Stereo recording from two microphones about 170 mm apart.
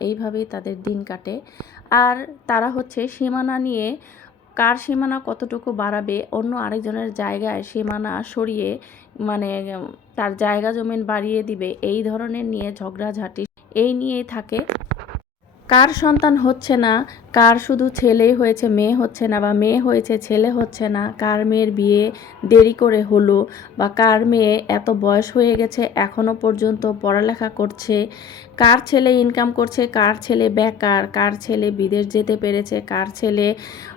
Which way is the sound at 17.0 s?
20° left (ahead or behind).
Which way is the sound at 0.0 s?
20° left (ahead or behind).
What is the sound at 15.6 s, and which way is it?
A woman's voice, 30° left (ahead or behind).